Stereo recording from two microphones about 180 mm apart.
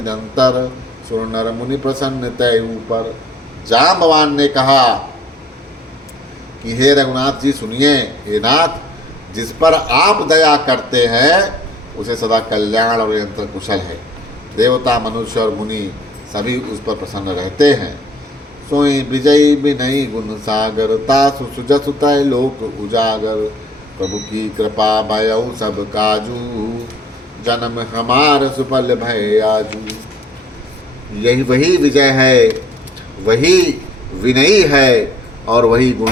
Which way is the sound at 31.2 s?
25° right (ahead or behind).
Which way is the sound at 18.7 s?
20° right (ahead or behind).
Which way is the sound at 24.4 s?
20° right (ahead or behind).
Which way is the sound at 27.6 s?
20° right (ahead or behind).